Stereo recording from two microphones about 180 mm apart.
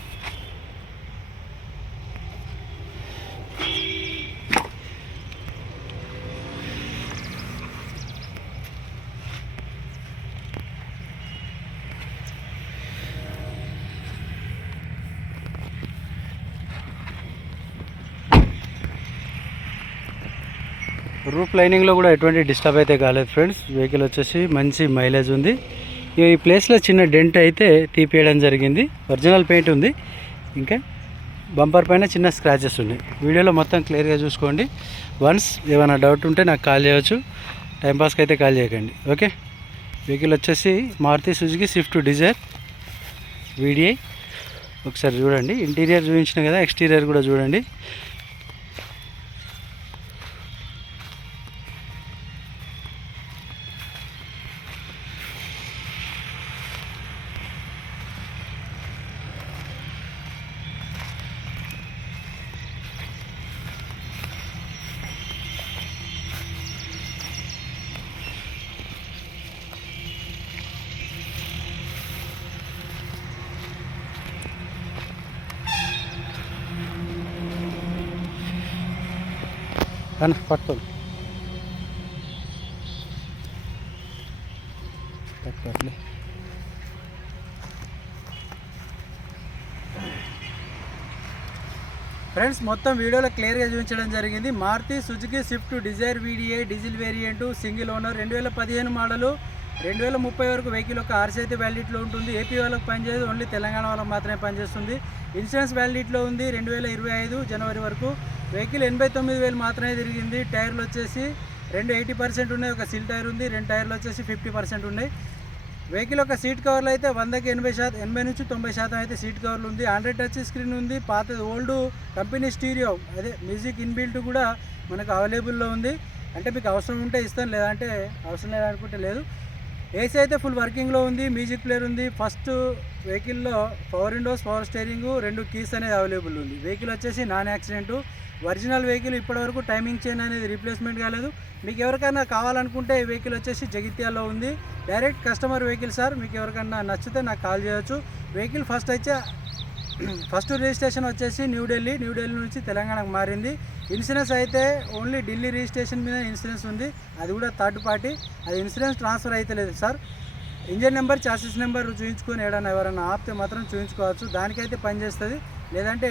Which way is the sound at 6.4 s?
45° right (ahead or behind).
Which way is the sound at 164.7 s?
10° left (ahead or behind).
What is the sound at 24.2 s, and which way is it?
Speech, 10° left (ahead or behind).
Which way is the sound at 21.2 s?
15° right (ahead or behind).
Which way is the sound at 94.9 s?
10° left (ahead or behind).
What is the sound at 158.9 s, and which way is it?
Speech, 10° left (ahead or behind).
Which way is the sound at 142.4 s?
15° left (ahead or behind).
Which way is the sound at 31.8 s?
10° left (ahead or behind).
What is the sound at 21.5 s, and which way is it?
Speech, 5° left (ahead or behind).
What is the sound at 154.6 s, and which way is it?
Speech, 5° left (ahead or behind).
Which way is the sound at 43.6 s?
5° left (ahead or behind).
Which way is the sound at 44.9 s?
5° left (ahead or behind).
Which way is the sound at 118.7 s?
10° left (ahead or behind).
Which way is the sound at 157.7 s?
Centre (ahead or behind).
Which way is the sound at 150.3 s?
10° left (ahead or behind).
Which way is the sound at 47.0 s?
5° right (ahead or behind).